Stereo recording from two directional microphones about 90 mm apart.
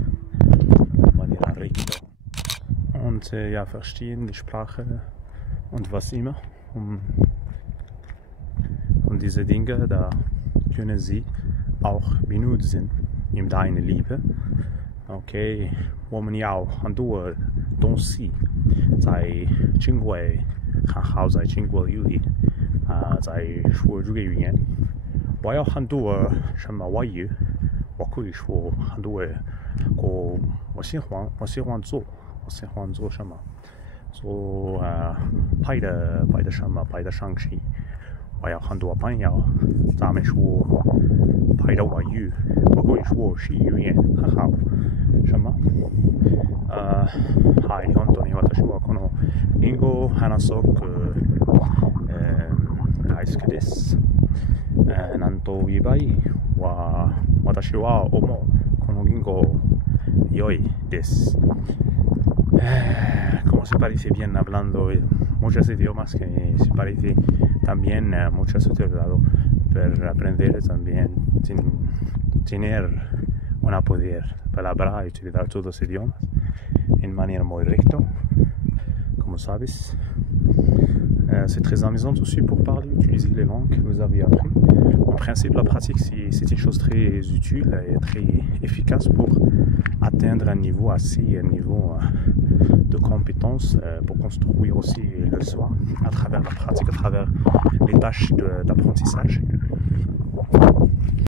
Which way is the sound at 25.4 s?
35° right (ahead or behind).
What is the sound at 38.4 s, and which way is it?
Speech, 20° right (ahead or behind).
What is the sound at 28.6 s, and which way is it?
Speech, 30° right (ahead or behind).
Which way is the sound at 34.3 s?
45° right (ahead or behind).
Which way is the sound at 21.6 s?
30° right (ahead or behind).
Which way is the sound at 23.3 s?
30° right (ahead or behind).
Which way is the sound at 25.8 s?
20° right (ahead or behind).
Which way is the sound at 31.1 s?
15° right (ahead or behind).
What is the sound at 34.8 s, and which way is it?
Speech, 30° right (ahead or behind).